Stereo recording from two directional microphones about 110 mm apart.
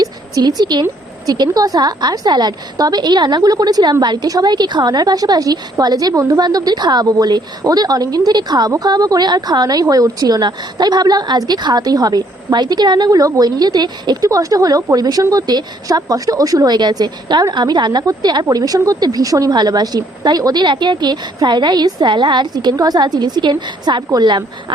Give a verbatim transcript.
Chilli chicken, chicken কষা আর salad. তবে এই রান্নাগুলো করেছিলাম বাড়িতে সবাইকে খাওয়ানোর পাশাপাশি কলেজের বন্ধু বান্ধবদের খাওয়াবো বলে। ওদের অনেকদিন থেকে খাওয়াবো খাওয়াবো করে আর খাওয়ানোই হয়ে উঠছিল না, তাই ভাবলাম আজকে খাওয়াতেই হবে। বাড়ি থেকে রান্নাগুলো বয়ে নিয়ে যেতে একটু কষ্ট হলেও পরিবেশন করতে সব কষ্ট ওসুল হয়ে গেছে, কারণ আমি রান্না করতে আর পরিবেশন করতে ভীষণই ভালোবাসি। তাই ওদের একে একে ফ্রাইড রাইস, স্যালাড, চিকেন কষা, চিলি চিকেন সার্ভ করলাম।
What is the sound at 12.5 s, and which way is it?
A woman's voice, 40° right (ahead or behind).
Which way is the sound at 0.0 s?
35° right (ahead or behind).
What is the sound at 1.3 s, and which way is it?
A woman's voice, 35° right (ahead or behind).